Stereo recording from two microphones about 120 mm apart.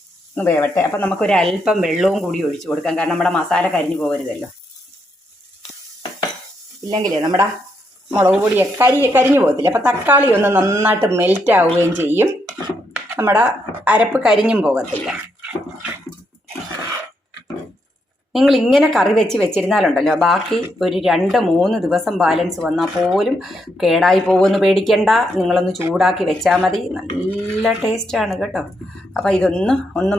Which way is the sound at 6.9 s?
30° right (ahead or behind).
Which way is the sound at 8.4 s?
20° right (ahead or behind).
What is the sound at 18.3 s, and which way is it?
Speech, centre (ahead or behind).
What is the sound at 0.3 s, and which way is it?
Speech, 20° left (ahead or behind).